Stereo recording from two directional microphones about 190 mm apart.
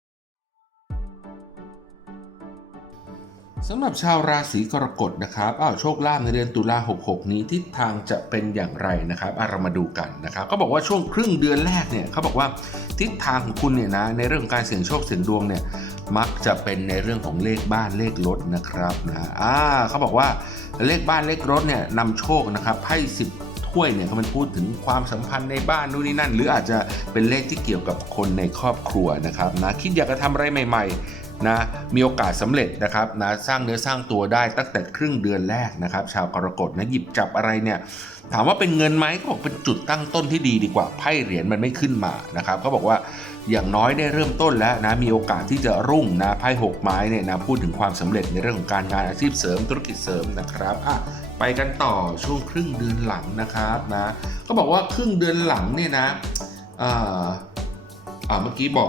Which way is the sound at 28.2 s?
Centre (ahead or behind).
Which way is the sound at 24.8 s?
15° left (ahead or behind).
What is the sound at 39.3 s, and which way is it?
A man's voice, centre (ahead or behind).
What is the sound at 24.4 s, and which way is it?
Speech, 25° left (ahead or behind).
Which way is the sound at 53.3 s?
15° left (ahead or behind).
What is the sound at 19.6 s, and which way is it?
Speech, 15° left (ahead or behind).